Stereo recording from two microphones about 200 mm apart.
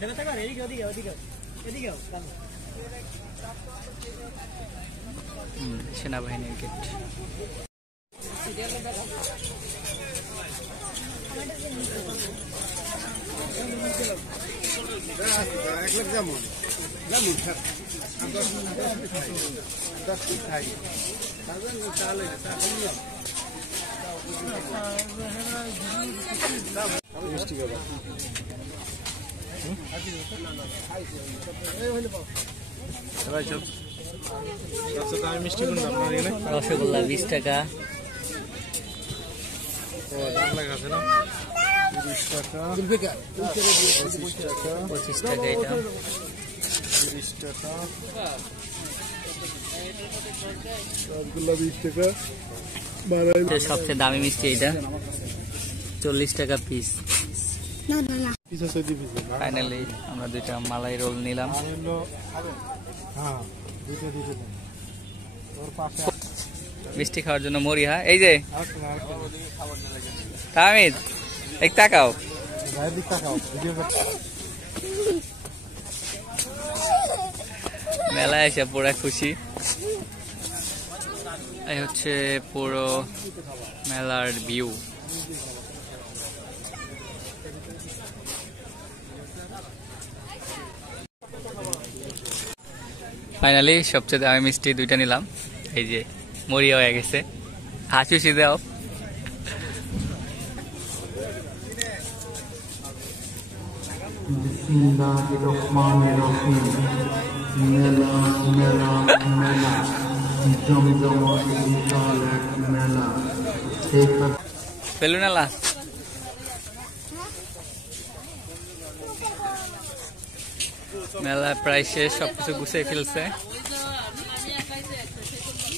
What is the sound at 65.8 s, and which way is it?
Speech, 20° right (ahead or behind).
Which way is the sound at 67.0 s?
Centre (ahead or behind).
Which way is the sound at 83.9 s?
Centre (ahead or behind).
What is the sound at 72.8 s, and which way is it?
Speech, 15° right (ahead or behind).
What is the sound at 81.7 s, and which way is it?
Speech, 5° left (ahead or behind).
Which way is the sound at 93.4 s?
25° left (ahead or behind).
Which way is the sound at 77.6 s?
5° left (ahead or behind).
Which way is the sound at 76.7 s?
20° left (ahead or behind).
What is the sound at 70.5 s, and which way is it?
Speech, 5° left (ahead or behind).